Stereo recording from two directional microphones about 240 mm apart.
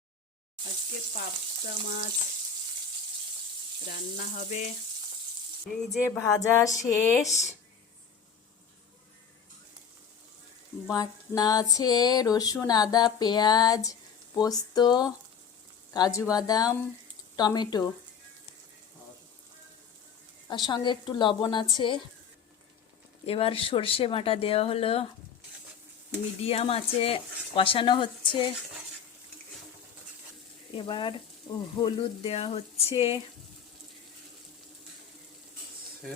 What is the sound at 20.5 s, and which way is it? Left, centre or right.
Speech, centre.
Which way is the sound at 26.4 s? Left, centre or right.
Left.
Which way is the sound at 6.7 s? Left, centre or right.
Centre.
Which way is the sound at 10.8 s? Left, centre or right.
Centre.